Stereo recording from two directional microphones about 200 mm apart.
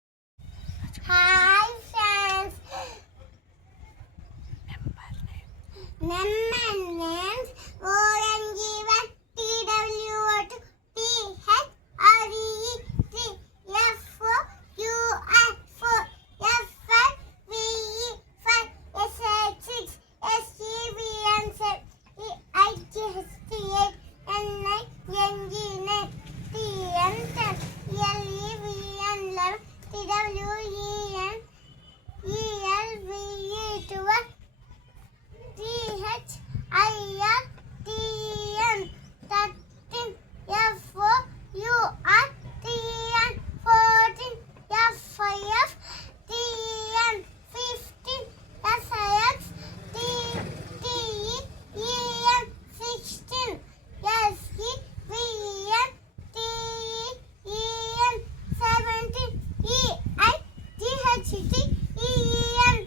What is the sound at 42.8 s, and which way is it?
Child singing, 5° right (ahead or behind).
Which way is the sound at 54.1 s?
5° right (ahead or behind).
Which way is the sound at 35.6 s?
10° right (ahead or behind).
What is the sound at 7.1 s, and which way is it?
Babbling, 10° right (ahead or behind).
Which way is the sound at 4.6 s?
Centre (ahead or behind).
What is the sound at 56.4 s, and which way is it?
Child singing, 10° right (ahead or behind).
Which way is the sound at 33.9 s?
15° right (ahead or behind).